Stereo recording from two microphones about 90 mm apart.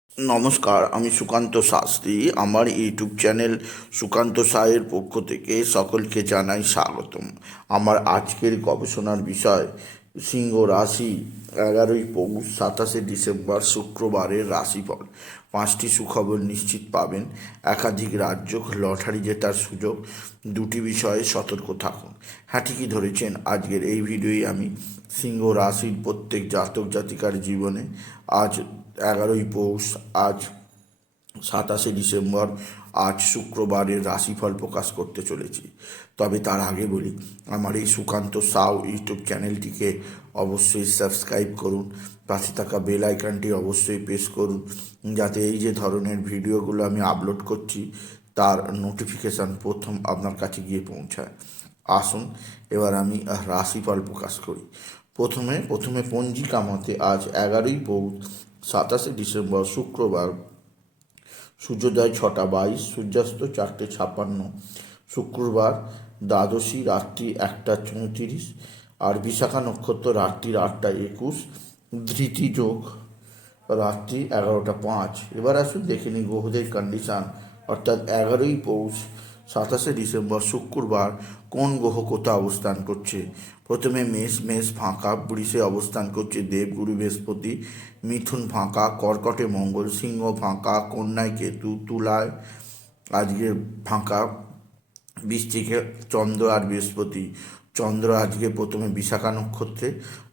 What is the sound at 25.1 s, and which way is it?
Speech, 30° right (ahead or behind).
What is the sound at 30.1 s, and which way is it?
Speech, 55° right (ahead or behind).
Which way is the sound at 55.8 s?
45° right (ahead or behind).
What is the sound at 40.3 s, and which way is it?
Speech, 30° right (ahead or behind).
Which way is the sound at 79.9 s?
30° right (ahead or behind).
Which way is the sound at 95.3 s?
30° right (ahead or behind).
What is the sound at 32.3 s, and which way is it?
A man's voice, 30° right (ahead or behind).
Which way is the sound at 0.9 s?
10° right (ahead or behind).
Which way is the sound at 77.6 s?
60° right (ahead or behind).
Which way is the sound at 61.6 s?
55° right (ahead or behind).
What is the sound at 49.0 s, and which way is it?
Speech, 35° right (ahead or behind).